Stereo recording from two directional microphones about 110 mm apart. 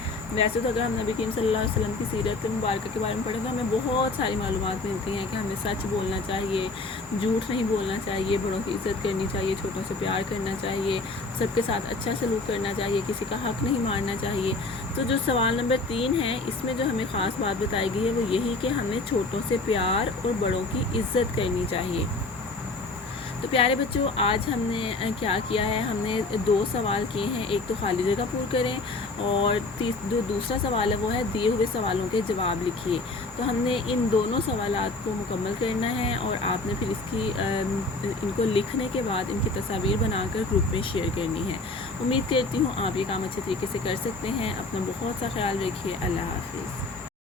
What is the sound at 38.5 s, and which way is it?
Speech, 60° left (ahead or behind).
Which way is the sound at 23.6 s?
60° left (ahead or behind).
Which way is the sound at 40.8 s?
55° left (ahead or behind).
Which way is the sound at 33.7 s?
55° left (ahead or behind).